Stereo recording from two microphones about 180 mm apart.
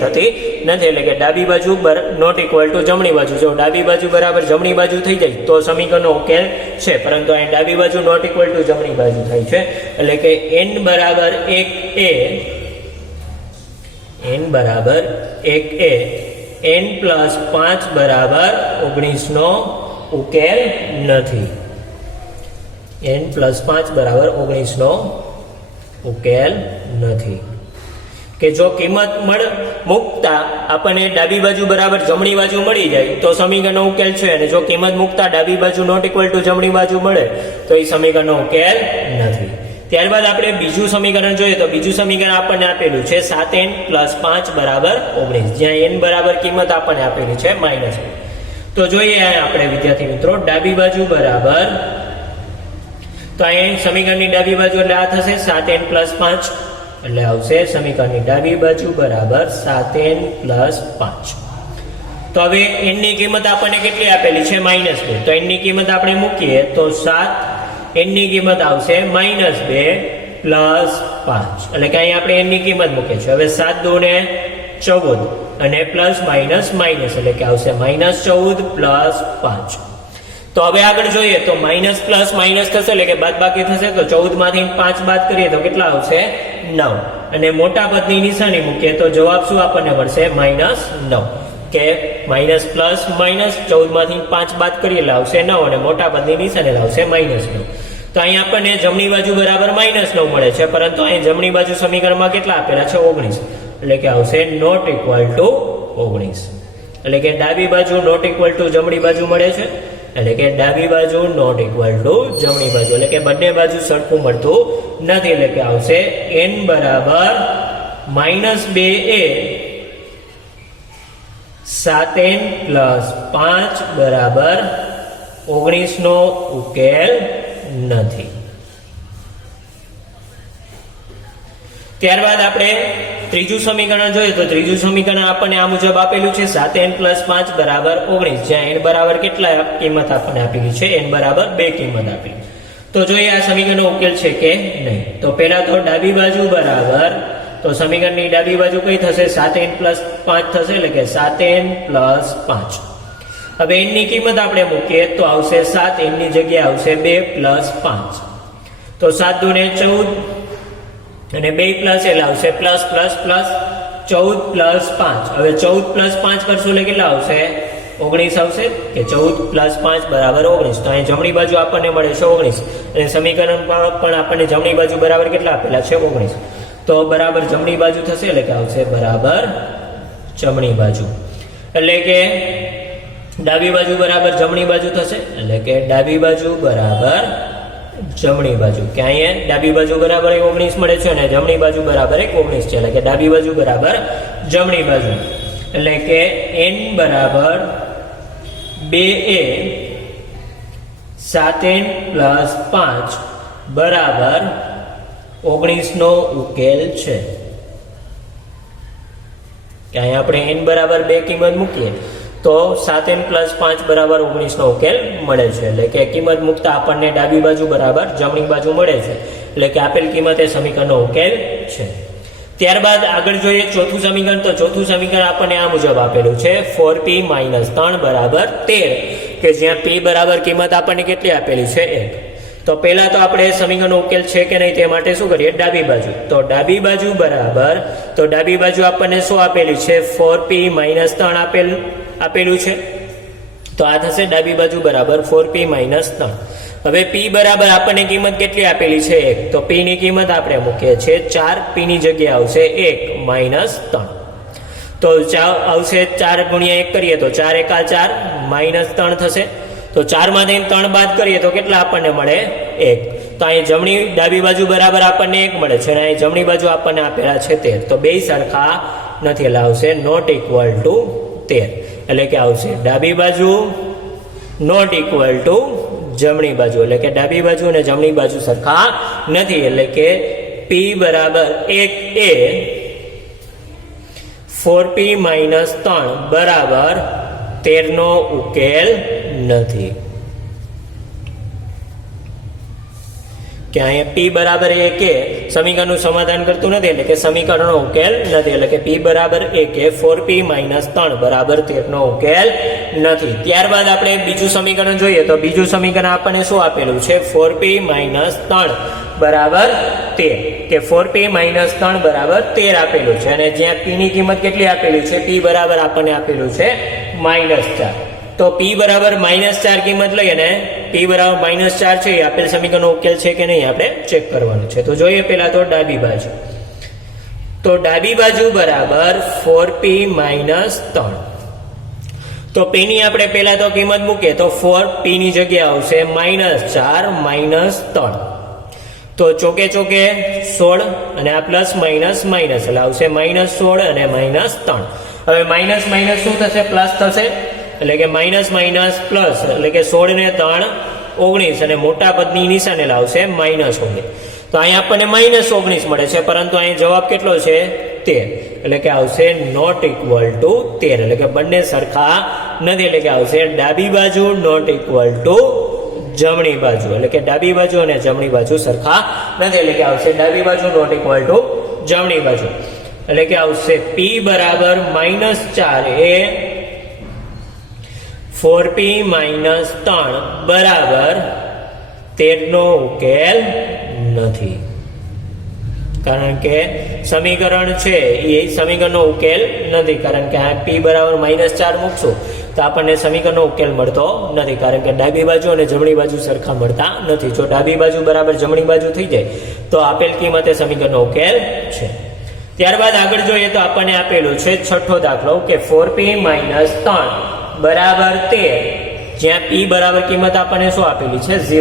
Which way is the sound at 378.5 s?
45° right (ahead or behind).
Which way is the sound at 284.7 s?
50° right (ahead or behind).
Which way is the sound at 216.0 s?
35° right (ahead or behind).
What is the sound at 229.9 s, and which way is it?
A man's voice, 35° right (ahead or behind).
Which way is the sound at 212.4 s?
25° right (ahead or behind).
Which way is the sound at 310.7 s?
5° right (ahead or behind).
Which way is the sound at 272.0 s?
45° right (ahead or behind).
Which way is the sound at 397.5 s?
30° right (ahead or behind).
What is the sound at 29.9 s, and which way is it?
A man's voice, 25° right (ahead or behind).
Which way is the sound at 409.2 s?
30° right (ahead or behind).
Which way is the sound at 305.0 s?
10° right (ahead or behind).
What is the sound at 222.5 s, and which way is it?
A man's voice, 35° right (ahead or behind).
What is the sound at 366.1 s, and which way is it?
A man's voice, 40° right (ahead or behind).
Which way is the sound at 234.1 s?
50° right (ahead or behind).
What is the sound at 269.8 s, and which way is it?
A man's voice, 50° right (ahead or behind).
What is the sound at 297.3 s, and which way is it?
A man's voice, 25° right (ahead or behind).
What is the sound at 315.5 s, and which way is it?
A man's voice, 35° right (ahead or behind).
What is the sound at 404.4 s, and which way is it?
A man's voice, 30° right (ahead or behind).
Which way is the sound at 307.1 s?
40° right (ahead or behind).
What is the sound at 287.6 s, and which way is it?
A man's voice, 50° right (ahead or behind).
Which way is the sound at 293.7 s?
40° right (ahead or behind).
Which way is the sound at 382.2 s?
45° right (ahead or behind).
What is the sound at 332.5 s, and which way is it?
A man's voice, 45° right (ahead or behind).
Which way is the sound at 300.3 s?
40° right (ahead or behind).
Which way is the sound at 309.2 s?
15° right (ahead or behind).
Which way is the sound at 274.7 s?
45° right (ahead or behind).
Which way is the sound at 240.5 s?
55° right (ahead or behind).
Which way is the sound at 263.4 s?
35° right (ahead or behind).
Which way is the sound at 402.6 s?
45° right (ahead or behind).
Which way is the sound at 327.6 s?
55° right (ahead or behind).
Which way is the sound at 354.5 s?
30° right (ahead or behind).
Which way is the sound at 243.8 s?
40° right (ahead or behind).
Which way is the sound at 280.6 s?
55° right (ahead or behind).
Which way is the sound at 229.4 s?
15° right (ahead or behind).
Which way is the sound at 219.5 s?
35° right (ahead or behind).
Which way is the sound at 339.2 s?
45° right (ahead or behind).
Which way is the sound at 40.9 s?
35° right (ahead or behind).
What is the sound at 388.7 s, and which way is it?
A man's voice, 35° right (ahead or behind).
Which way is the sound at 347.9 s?
45° right (ahead or behind).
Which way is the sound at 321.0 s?
45° right (ahead or behind).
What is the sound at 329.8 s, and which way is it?
A man's voice, 50° right (ahead or behind).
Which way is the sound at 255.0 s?
50° right (ahead or behind).